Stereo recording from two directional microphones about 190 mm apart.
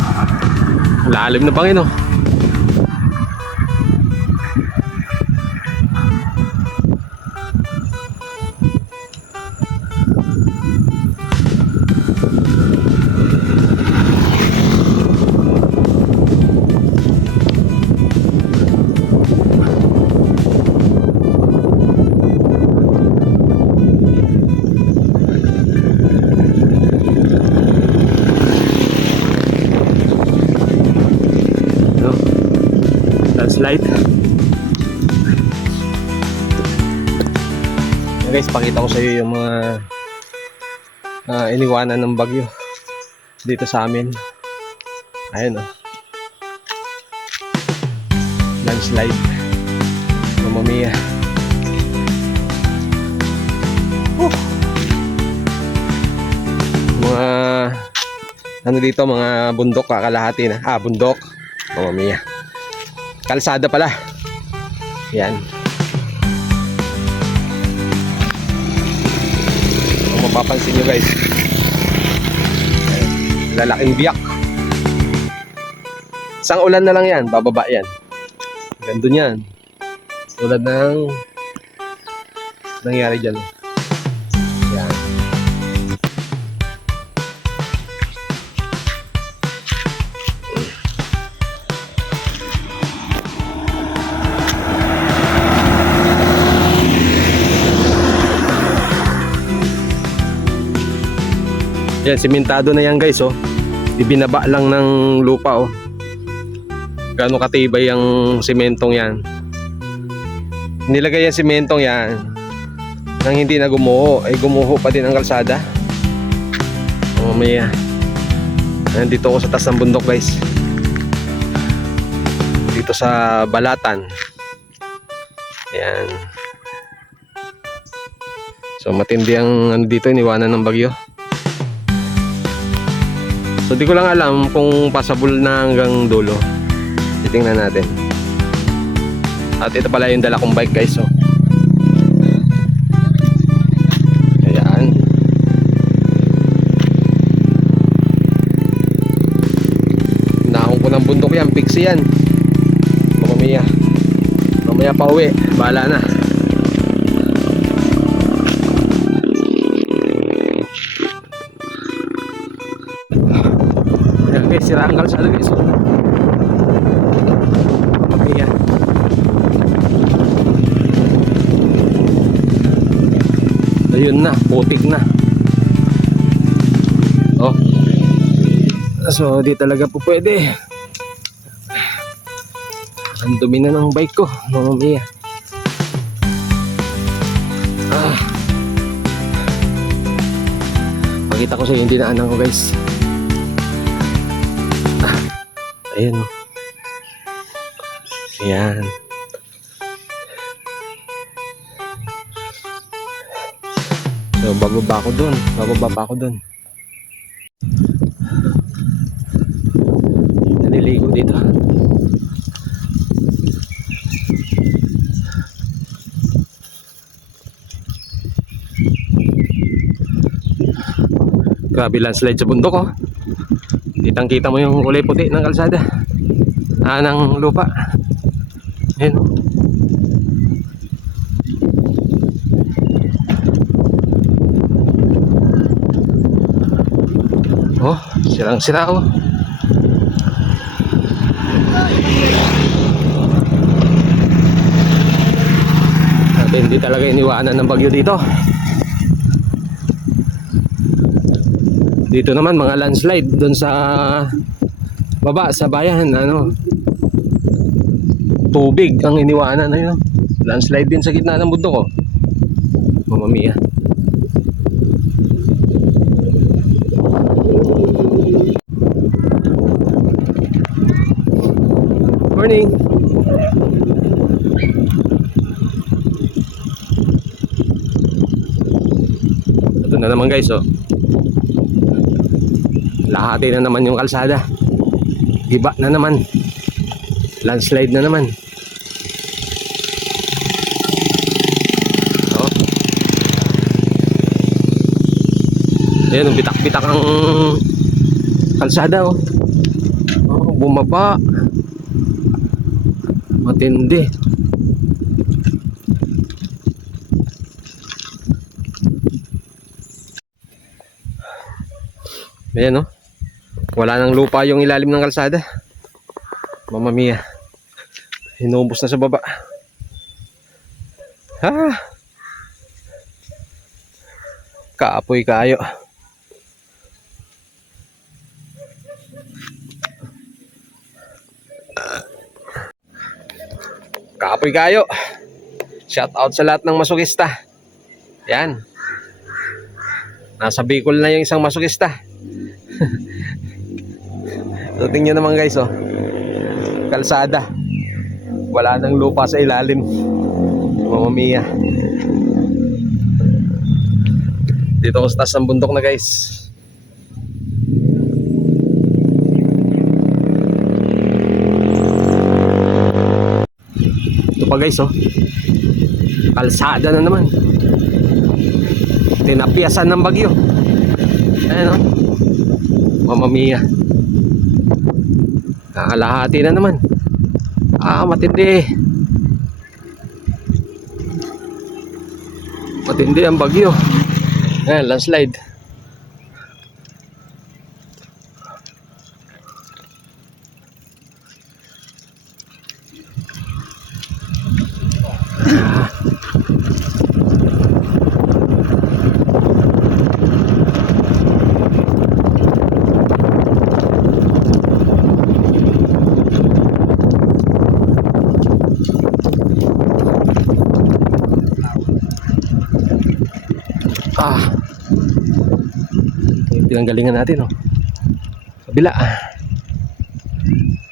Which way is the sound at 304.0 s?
10° right (ahead or behind).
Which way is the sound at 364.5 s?
15° right (ahead or behind).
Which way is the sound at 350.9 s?
15° right (ahead or behind).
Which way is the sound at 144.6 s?
Centre (ahead or behind).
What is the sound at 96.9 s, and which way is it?
Vehicle, 50° left (ahead or behind).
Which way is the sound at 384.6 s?
Centre (ahead or behind).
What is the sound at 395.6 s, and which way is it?
Dog, 10° right (ahead or behind).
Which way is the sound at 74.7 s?
Centre (ahead or behind).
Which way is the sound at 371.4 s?
10° right (ahead or behind).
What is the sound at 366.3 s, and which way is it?
Speech, 15° right (ahead or behind).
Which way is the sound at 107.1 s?
Centre (ahead or behind).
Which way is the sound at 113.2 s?
Centre (ahead or behind).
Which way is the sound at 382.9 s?
15° right (ahead or behind).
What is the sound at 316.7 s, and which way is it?
Speech, centre (ahead or behind).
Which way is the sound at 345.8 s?
45° left (ahead or behind).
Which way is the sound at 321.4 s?
5° right (ahead or behind).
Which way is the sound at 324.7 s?
Centre (ahead or behind).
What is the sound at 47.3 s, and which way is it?
Music, centre (ahead or behind).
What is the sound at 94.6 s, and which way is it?
Vehicle, 15° left (ahead or behind).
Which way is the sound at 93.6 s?
Centre (ahead or behind).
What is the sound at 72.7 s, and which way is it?
Music, 30° left (ahead or behind).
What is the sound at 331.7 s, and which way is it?
Burping, centre (ahead or behind).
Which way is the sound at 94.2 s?
Centre (ahead or behind).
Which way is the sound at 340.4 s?
5° right (ahead or behind).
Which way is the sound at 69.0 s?
60° left (ahead or behind).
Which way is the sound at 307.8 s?
10° right (ahead or behind).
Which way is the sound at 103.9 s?
10° right (ahead or behind).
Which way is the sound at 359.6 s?
65° right (ahead or behind).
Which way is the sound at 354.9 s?
Centre (ahead or behind).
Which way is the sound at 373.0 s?
5° right (ahead or behind).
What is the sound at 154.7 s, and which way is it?
Vehicle, centre (ahead or behind).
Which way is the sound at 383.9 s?
45° left (ahead or behind).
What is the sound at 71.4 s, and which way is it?
Vehicle, 30° right (ahead or behind).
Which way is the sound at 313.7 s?
Centre (ahead or behind).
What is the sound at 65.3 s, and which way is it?
Music, centre (ahead or behind).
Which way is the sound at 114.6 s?
Centre (ahead or behind).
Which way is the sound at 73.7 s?
15° right (ahead or behind).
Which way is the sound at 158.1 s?
Centre (ahead or behind).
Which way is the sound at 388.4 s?
15° right (ahead or behind).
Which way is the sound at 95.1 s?
Centre (ahead or behind).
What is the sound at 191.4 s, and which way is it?
Speech, 30° right (ahead or behind).